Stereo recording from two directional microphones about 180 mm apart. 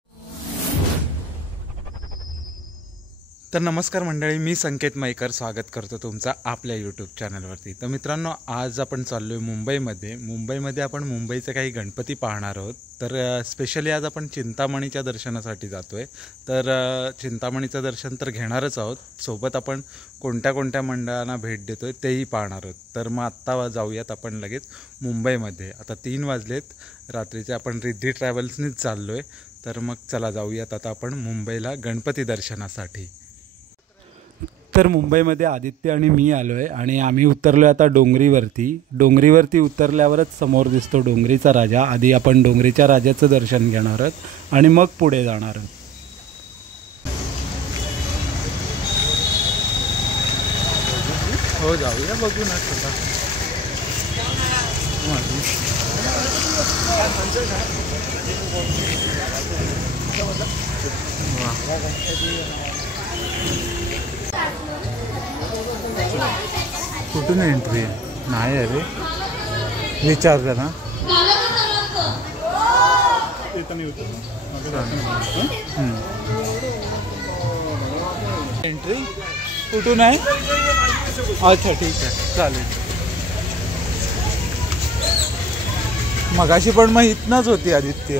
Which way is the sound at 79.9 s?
40° right (ahead or behind).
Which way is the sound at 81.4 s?
35° right (ahead or behind).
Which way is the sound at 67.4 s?
15° right (ahead or behind).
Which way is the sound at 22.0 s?
5° right (ahead or behind).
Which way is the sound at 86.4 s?
20° right (ahead or behind).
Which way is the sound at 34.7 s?
55° right (ahead or behind).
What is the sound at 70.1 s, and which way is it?
Speech, 15° right (ahead or behind).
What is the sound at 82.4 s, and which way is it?
Speech, 10° right (ahead or behind).